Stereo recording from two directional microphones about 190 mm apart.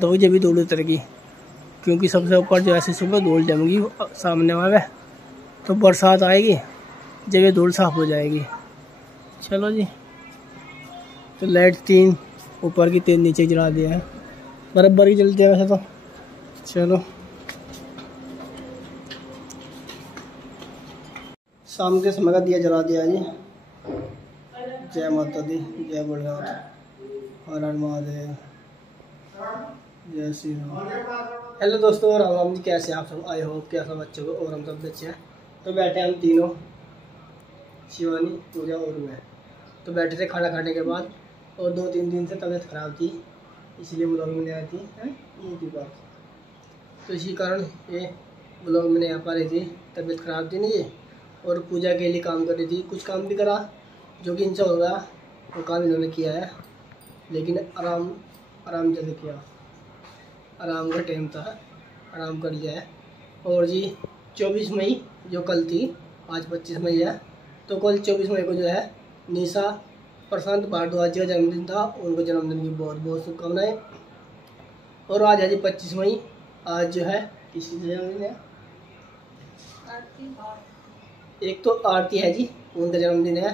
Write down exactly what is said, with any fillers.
दो जब भी दौड़ उतरेगी, क्योंकि सबसे ऊपर जो ऐसी सुबह धूल जमेगी सामने वाले, तो बरसात आएगी जब ये धूल साफ हो जाएगी। चलो जी, तो लाइट तीन ऊपर की तीन नीचे जला दिया है, बराबर ही जलती है वैसे तो। चलो शाम के समय का दिया जला दिया जी। जय माता दी, जय भोलेनाथ, हर हर महादेव, जय श्री राम। हेलो दोस्तों, राम राम जी, कैसे आप सब? आई होप क्या सब अच्छे हो और हम सब अच्छे हैं। तो बैठे हम तीनों, शिवानी, पूजा और मैं, तो बैठे थे खाना खाने के बाद, और दो तीन दिन से तबीयत ख़राब थी, इसलिए ब्लॉग में नहीं आई थी है ये थी बात। तो इसी कारण ये ब्लॉग में नहीं आ पा रही थी, तबीयत ख़राब थी नहीं ये, और पूजा के लिए काम कर रही थी। कुछ काम भी करा जो कि इनसे होगा, वो काम इन्होंने किया है, लेकिन आराम आराम जैसे किया, आराम का टाइम था, आराम कर लिया है। और जी चौबीस मई जो कल थी, आज पच्चीस मई है, तो कल चौबीस मई को जो है निशा प्रशांत भारद्वाज का जन्मदिन था। उनको जन्मदिन की बहुत बहुत शुभकामनाएं। और आज है जी पच्चीस मई, आज जो है किसी जन्मदिन है, एक तो आरती है जी, उनका जन्मदिन है।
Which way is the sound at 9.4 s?
Centre (ahead or behind).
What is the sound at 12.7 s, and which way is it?
Speech, 30° left (ahead or behind).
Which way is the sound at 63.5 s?
5° right (ahead or behind).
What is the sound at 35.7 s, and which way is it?
Speech, 5° right (ahead or behind).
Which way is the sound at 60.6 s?
Centre (ahead or behind).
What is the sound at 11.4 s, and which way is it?
Speech, 20° left (ahead or behind).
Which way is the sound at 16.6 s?
20° left (ahead or behind).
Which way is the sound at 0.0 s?
15° left (ahead or behind).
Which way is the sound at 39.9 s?
Centre (ahead or behind).